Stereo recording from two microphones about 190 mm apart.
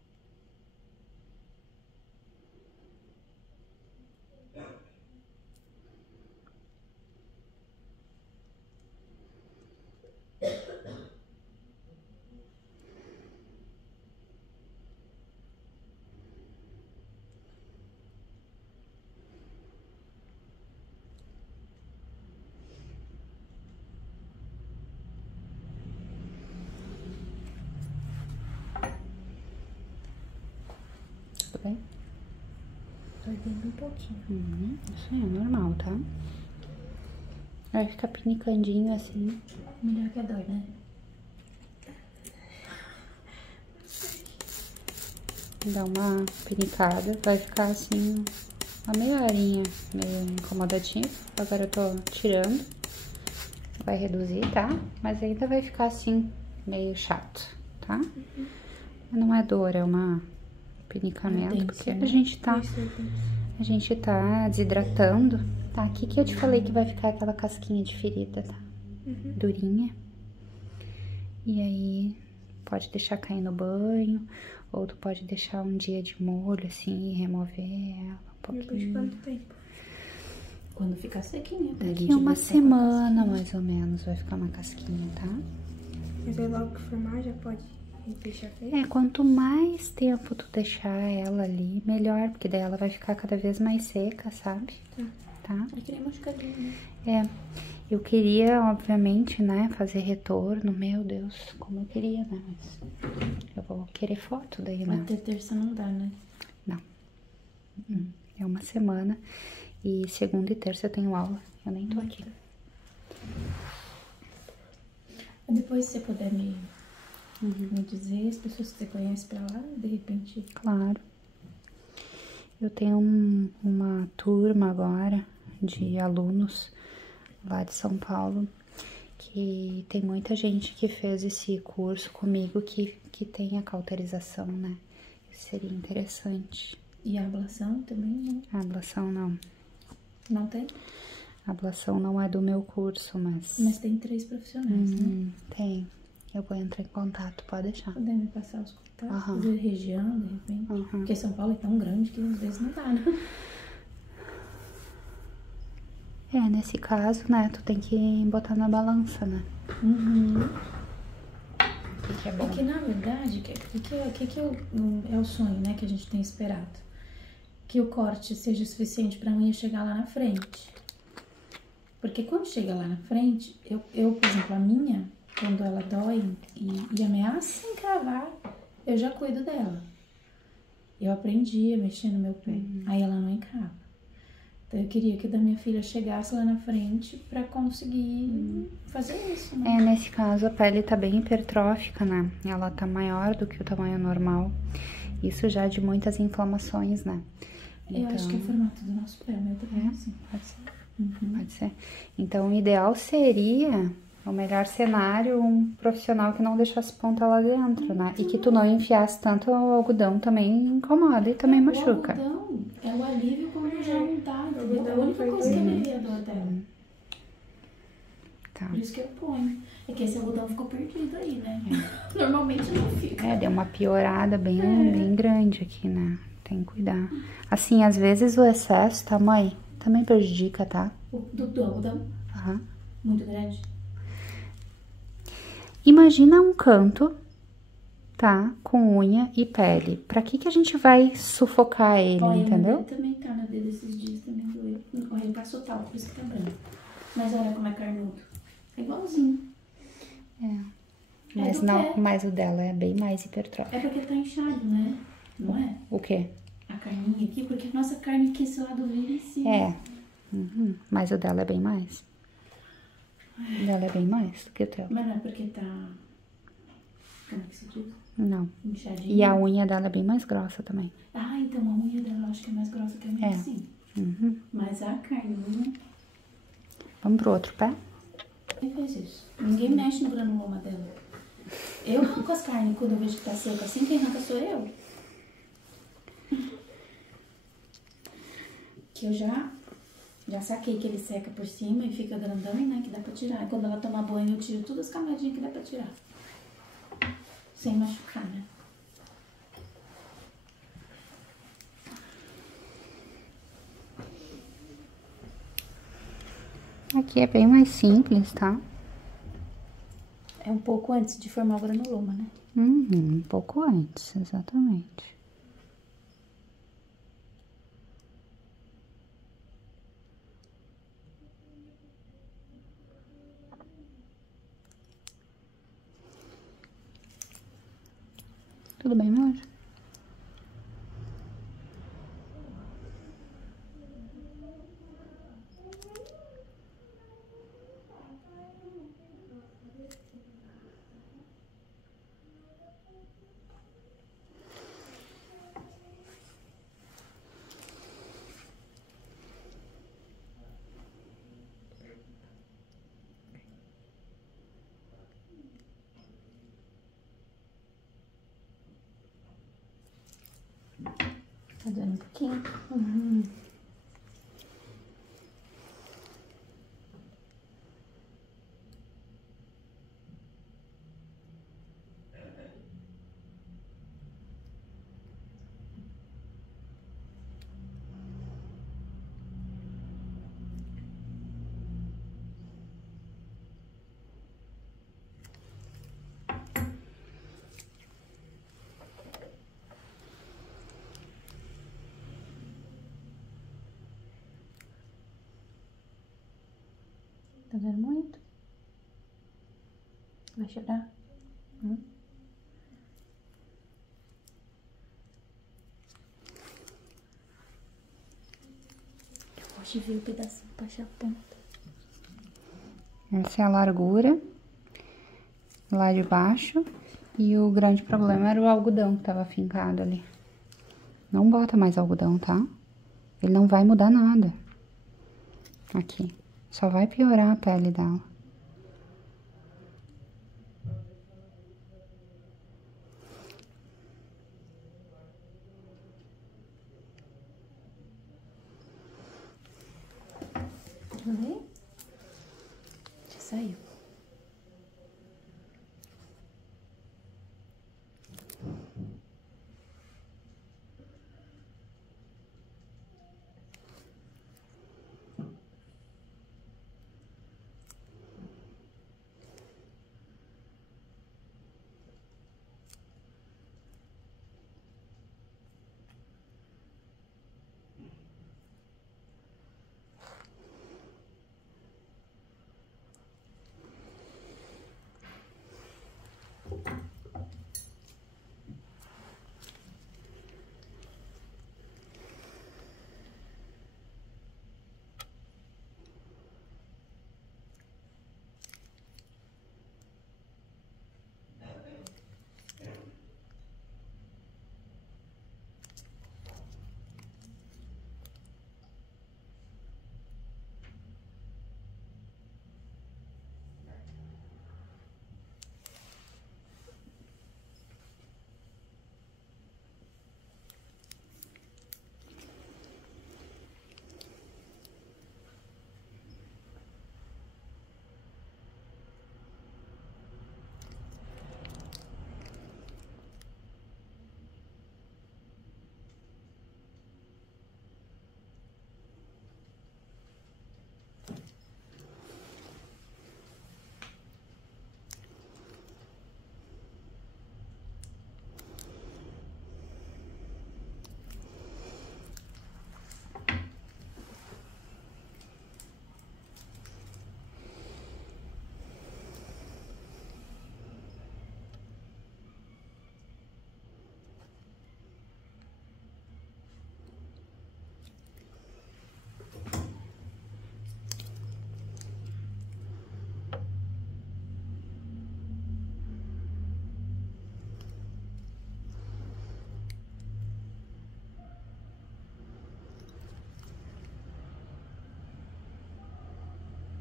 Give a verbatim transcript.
Tudo bem? Tô ardendo um pouquinho. Uhum, isso aí é normal, tá? Vai ficar pinicandinho assim. Melhor que a dor, né? Dá uma pinicada, vai ficar assim uma meia horinha meio incomodativo. Agora eu tô tirando. Vai reduzir, tá? Mas ainda vai ficar assim meio chato, tá? Uhum. Não é dor, é uma pinicamento, Ardência, porque né? a gente tá a gente tá desidratando. Tá, aqui que eu te falei que vai ficar aquela casquinha de ferida, tá? Uhum. Durinha. E aí, pode deixar cair no banho, ou tu pode deixar um dia de molho, assim, e remover ela um pouquinho. Depois de quanto tempo? Quando ficar sequinha. Daqui uma semana, mais ou menos, vai ficar uma casquinha, tá? Mas aí logo que formar, já pode deixar feita? É, quanto mais tempo tu deixar ela ali, melhor, porque daí ela vai ficar cada vez mais seca, sabe? Tá. Tá? É que nem machucadinho, né? É, eu queria, obviamente, né, fazer retorno, meu Deus, como eu queria, né, mas eu vou querer foto daí, né? Até terça não dá, né? Não, é uma semana e segunda e terça eu tenho aula, eu nem tô aqui. Depois, se você puder me, uhum. me dizer as pessoas que você conhece pra lá, de repente... Claro. Eu tenho um, uma turma agora de alunos lá de São Paulo, que tem muita gente que fez esse curso comigo que, que tem a cauterização, né? Seria interessante. E a ablação também, né? A ablação não. Não tem? A ablação não é do meu curso, mas... Mas tem três profissionais, hum, né? Tem. Eu vou entrar em contato, pode deixar. Poder me passar os contatos, uhum. fazer região, de repente. Uhum. Porque São Paulo é tão grande que às vezes não dá, né? É, nesse caso, né, tu tem que botar na balança, né? Uhum. Que é bom. Porque, na verdade, o que, que, que, que é, o, é o sonho, né, que a gente tem esperado? Que o corte seja suficiente pra unha chegar lá na frente. Porque quando chega lá na frente, eu, eu por exemplo, a minha... Quando ela dói e, e ameaça encravar, eu já cuido dela. Eu aprendi a mexer no meu pé, uhum. aí ela não encrava. Então eu queria que da minha filha chegasse lá na frente pra conseguir uhum. fazer isso, né? É, nesse caso a pele tá bem hipertrófica, né? Ela tá maior do que o tamanho normal. Isso já de muitas inflamações, né? Então... Eu acho que é o formato do nosso pé, meu também, é, assim. Pode ser. Uhum. Pode ser. Então o ideal seria... O melhor cenário, um profissional que não deixasse ponta lá dentro, né? E que tu não enfiasse tanto o algodão também incomoda e também é, machuca. O algodão é o alívio quando já não tá, entendeu? É a única coisa que alivia a dor dela. Tá. Por isso que eu ponho. É que esse algodão ficou perdido aí, né? É. Normalmente não fica. É, deu uma piorada bem, é. bem grande aqui, né? Tem que cuidar. Assim, às vezes o excesso, tá, mãe? Também prejudica, tá? O do, do algodão? Aham. Uhum. Muito grande. Imagina um canto, tá? Com unha e pele. Pra que que a gente vai sufocar ele, olha, entendeu? Olha, também tá no dedo esses dias, também doeu. Olha, ele passou tal, por isso que tá branco. Mas olha como é carnudo. É igualzinho. É. Mas, é não, mas o dela é bem mais hipertrófico. É porque tá inchado, né? Não é? O quê? A carninha aqui, porque a nossa carne aqui, esse lado vira em cima. É. Uhum. Mas o dela é bem mais. Dela é bem mais do que o teu. Mas não é porque tá... Como é que se diz? Não. Inchadinho. E a unha dela é bem mais grossa também. Ah, então a unha dela eu acho que é mais grossa que a minha, é. Sim. Uhum. Mas a carninha... Vamos pro outro pé? Quem faz isso? Ninguém mexe no granuloma dela. Eu arranco as carnes quando eu vejo que tá seca. Assim, quem arranca sou eu. Que eu já... Já saquei que ele seca por cima e fica grandão, né? Que dá pra tirar. E quando ela toma banho, eu tiro todas as camadinhas que dá pra tirar. Sem machucar, né? Aqui é bem mais simples, tá? É um pouco antes de formar o granuloma, né? Uhum, um pouco antes, exatamente. Tudo bem, meu anjo? Tá doendo um pouquinho? Uhum. Tá vendo muito? Vai chorar? Hum? Eu gosto de ver o pedacinho pra achar a ponta. Essa é a largura lá de baixo. E o grande problema era o algodão que tava fincado ali. Não bota mais algodão, tá? Ele não vai mudar nada. Aqui. Só vai piorar a pele dela. Deixa eu ver. Já saiu.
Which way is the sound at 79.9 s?
15° right (ahead or behind).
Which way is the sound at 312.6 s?
30° right (ahead or behind).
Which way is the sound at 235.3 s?
15° right (ahead or behind).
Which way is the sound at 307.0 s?
20° right (ahead or behind).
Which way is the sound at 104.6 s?
20° right (ahead or behind).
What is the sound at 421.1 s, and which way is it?
A man's voice, 20° right (ahead or behind).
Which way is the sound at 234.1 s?
10° right (ahead or behind).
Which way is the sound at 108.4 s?
10° right (ahead or behind).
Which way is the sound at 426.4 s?
50° right (ahead or behind).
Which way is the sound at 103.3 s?
Centre (ahead or behind).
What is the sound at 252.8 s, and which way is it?
Speech, 35° right (ahead or behind).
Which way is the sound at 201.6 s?
15° right (ahead or behind).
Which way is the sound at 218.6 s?
15° right (ahead or behind).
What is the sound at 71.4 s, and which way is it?
Speech, 15° right (ahead or behind).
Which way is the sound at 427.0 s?
20° right (ahead or behind).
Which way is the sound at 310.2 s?
5° right (ahead or behind).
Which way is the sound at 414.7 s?
15° right (ahead or behind).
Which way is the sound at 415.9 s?
20° right (ahead or behind).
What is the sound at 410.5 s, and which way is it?
Speech, 15° right (ahead or behind).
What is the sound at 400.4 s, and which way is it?
Speech, centre (ahead or behind).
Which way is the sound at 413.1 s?
20° right (ahead or behind).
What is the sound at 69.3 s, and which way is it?
Speech, 15° right (ahead or behind).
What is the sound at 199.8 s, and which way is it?
A woman's voice, 10° right (ahead or behind).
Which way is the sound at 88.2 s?
15° right (ahead or behind).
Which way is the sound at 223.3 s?
5° right (ahead or behind).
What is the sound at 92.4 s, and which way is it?
A woman's voice, 15° right (ahead or behind).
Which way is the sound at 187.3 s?
20° right (ahead or behind).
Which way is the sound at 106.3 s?
15° right (ahead or behind).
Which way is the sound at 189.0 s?
15° right (ahead or behind).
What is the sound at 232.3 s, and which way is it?
Speech, 20° right (ahead or behind).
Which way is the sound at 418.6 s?
15° left (ahead or behind).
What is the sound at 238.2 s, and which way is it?
A woman's voice, 15° right (ahead or behind).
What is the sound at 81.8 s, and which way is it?
A woman's voice, 15° right (ahead or behind).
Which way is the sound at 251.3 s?
40° right (ahead or behind).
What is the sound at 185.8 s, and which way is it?
Speech, 20° right (ahead or behind).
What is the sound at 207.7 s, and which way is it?
A woman's voice, 20° right (ahead or behind).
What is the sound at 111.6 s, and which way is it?
Speech, centre (ahead or behind).